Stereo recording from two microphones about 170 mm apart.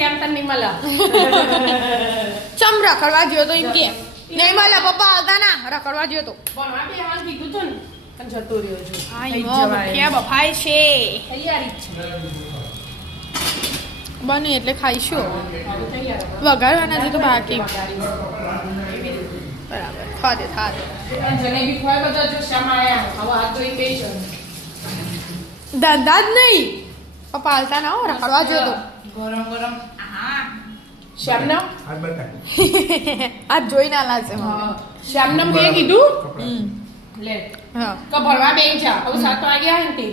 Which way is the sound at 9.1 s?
5° left (ahead or behind).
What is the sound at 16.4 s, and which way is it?
A woman's voice, 25° left (ahead or behind).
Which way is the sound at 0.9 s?
25° left (ahead or behind).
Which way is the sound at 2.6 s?
25° left (ahead or behind).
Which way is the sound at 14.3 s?
30° left (ahead or behind).